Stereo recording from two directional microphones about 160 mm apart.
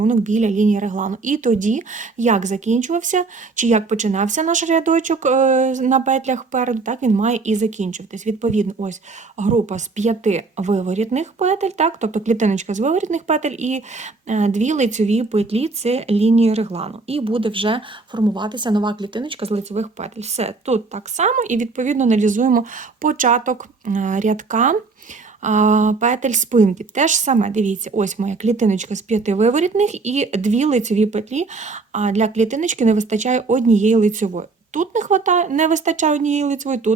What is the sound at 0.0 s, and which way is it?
Speech, 50° right (ahead or behind).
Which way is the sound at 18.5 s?
30° right (ahead or behind).